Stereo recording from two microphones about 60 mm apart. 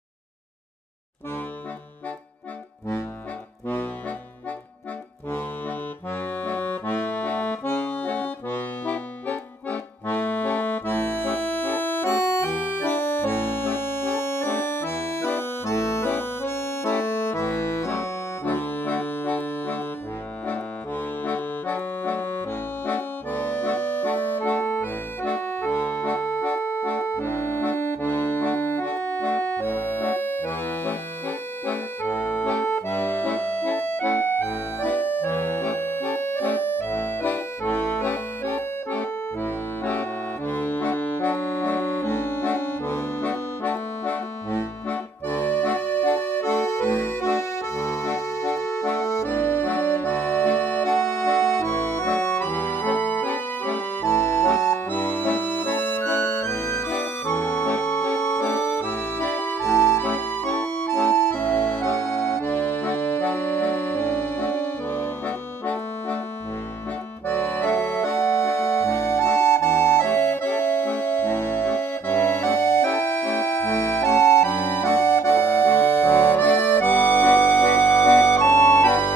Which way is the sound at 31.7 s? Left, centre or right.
Left.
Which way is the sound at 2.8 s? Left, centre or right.
Left.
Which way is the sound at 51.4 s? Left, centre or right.
Left.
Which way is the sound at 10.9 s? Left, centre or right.
Left.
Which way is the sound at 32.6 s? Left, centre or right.
Left.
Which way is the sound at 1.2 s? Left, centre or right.
Left.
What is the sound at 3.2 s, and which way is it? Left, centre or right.
Accordion, left.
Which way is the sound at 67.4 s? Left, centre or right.
Left.